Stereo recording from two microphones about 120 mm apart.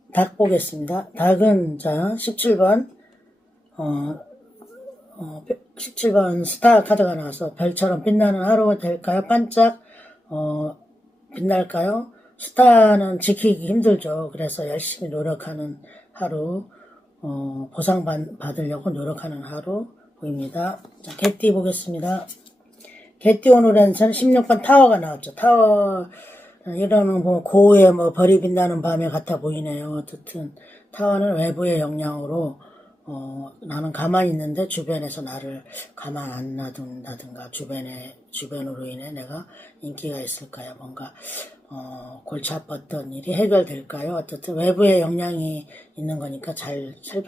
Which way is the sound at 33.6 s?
15° left (ahead or behind).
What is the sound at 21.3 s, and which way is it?
Speech, 15° left (ahead or behind).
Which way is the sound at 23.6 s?
15° left (ahead or behind).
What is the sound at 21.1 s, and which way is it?
Speech, centre (ahead or behind).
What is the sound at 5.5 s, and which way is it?
Speech, 5° left (ahead or behind).